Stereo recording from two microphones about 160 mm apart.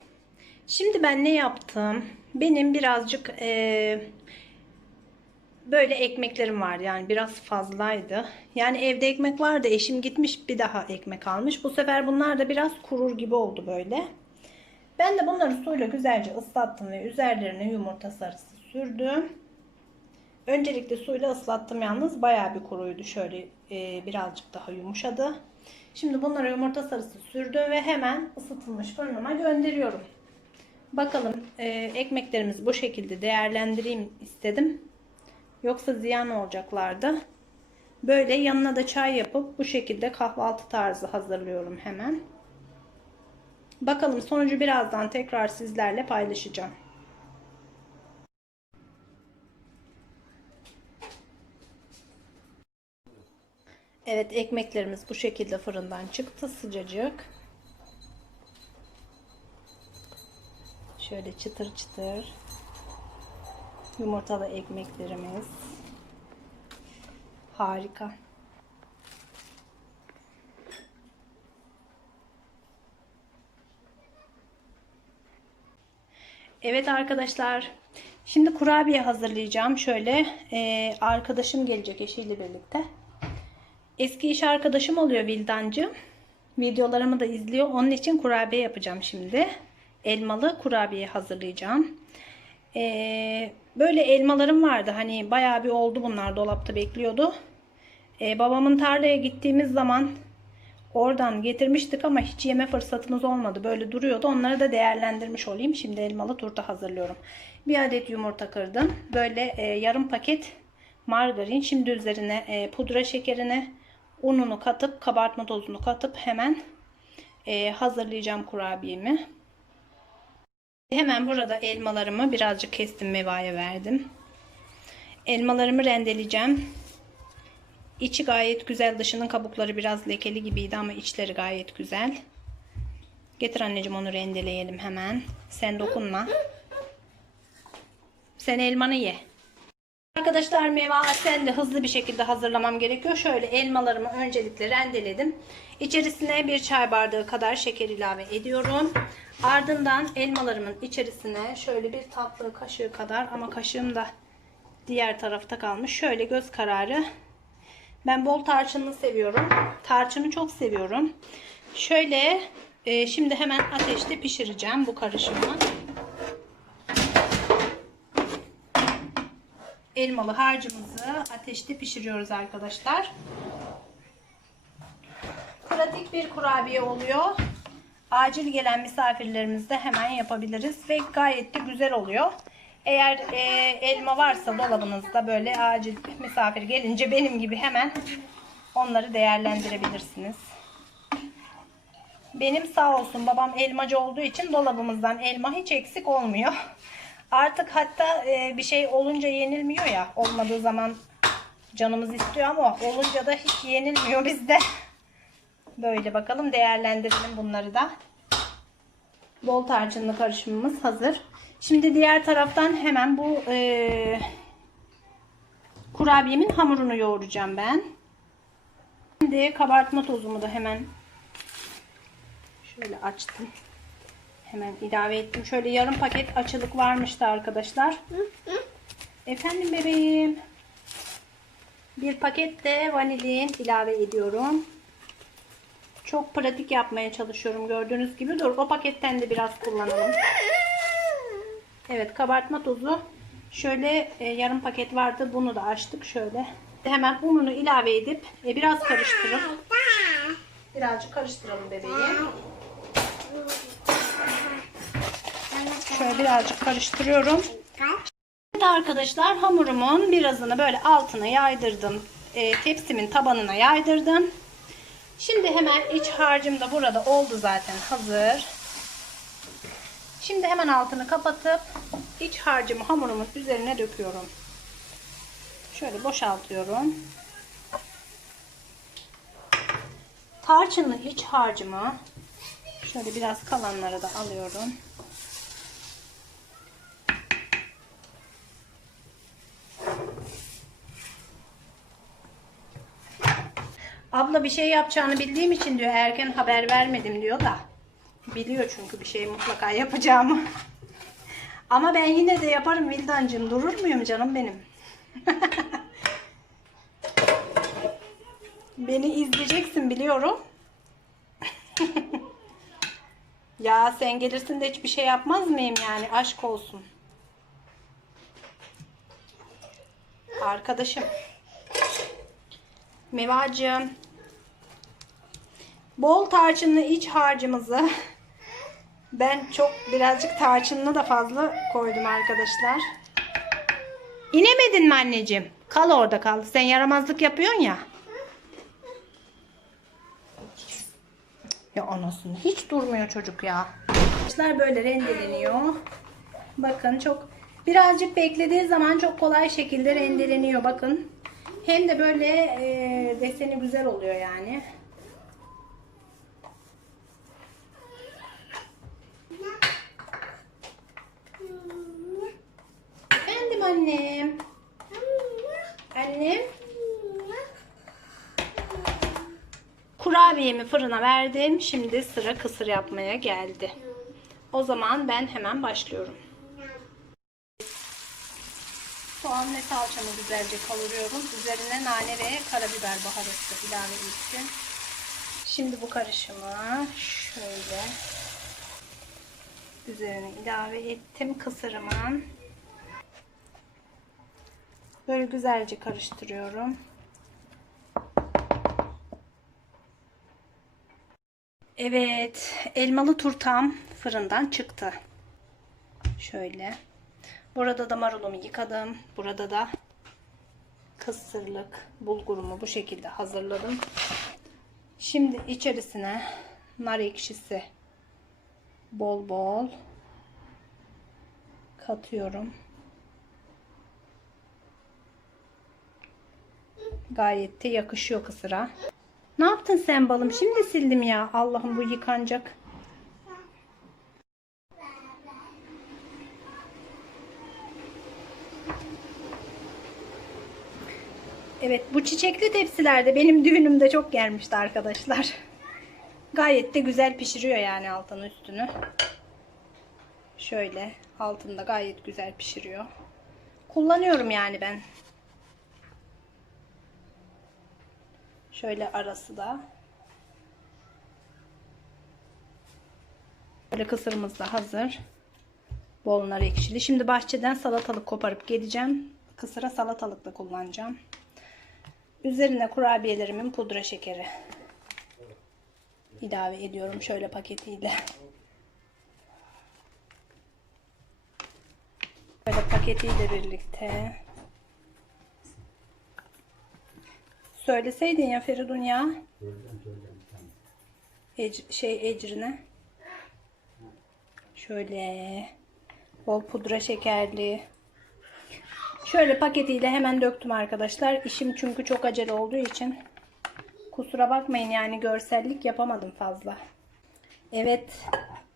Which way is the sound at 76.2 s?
Centre (ahead or behind).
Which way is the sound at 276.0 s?
Centre (ahead or behind).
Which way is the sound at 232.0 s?
5° right (ahead or behind).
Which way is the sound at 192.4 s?
Centre (ahead or behind).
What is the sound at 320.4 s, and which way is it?
A woman's voice, 10° left (ahead or behind).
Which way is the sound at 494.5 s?
10° left (ahead or behind).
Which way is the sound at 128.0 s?
5° right (ahead or behind).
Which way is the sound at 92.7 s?
Centre (ahead or behind).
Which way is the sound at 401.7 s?
10° left (ahead or behind).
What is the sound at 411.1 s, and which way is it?
A woman's voice, 20° left (ahead or behind).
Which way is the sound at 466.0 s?
10° left (ahead or behind).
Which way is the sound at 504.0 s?
10° right (ahead or behind).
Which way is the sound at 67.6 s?
5° left (ahead or behind).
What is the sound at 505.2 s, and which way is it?
Speech, 20° left (ahead or behind).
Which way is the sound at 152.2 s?
30° right (ahead or behind).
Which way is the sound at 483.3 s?
10° left (ahead or behind).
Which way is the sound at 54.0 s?
Centre (ahead or behind).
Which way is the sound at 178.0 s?
5° left (ahead or behind).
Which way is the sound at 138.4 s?
Centre (ahead or behind).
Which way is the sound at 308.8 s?
10° left (ahead or behind).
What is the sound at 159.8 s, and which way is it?
A woman's voice, centre (ahead or behind).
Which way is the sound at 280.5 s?
25° left (ahead or behind).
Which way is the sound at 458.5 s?
5° left (ahead or behind).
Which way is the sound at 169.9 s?
Centre (ahead or behind).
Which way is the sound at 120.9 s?
Centre (ahead or behind).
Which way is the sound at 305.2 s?
10° left (ahead or behind).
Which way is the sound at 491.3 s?
10° left (ahead or behind).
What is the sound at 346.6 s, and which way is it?
Speech, 75° right (ahead or behind).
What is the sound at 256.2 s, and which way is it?
Speech, centre (ahead or behind).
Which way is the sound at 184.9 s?
5° left (ahead or behind).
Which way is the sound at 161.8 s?
5° left (ahead or behind).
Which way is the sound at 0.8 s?
10° left (ahead or behind).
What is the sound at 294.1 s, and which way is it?
A woman's voice, 10° left (ahead or behind).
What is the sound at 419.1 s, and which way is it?
A woman's voice, 10° left (ahead or behind).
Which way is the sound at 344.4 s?
75° right (ahead or behind).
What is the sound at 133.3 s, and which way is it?
Speech, centre (ahead or behind).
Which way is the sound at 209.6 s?
15° left (ahead or behind).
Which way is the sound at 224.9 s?
Centre (ahead or behind).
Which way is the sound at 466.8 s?
Centre (ahead or behind).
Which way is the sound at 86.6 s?
25° left (ahead or behind).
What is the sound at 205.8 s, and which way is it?
Speech, 5° left (ahead or behind).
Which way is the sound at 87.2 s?
Centre (ahead or behind).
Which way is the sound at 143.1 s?
15° right (ahead or behind).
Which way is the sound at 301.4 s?
15° left (ahead or behind).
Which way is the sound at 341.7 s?
20° left (ahead or behind).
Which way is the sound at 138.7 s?
Centre (ahead or behind).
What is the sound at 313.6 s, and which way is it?
A woman's voice, 10° left (ahead or behind).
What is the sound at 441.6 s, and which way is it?
A woman's voice, 15° left (ahead or behind).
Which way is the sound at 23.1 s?
Centre (ahead or behind).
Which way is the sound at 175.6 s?
10° left (ahead or behind).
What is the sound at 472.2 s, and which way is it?
A woman's voice, 15° left (ahead or behind).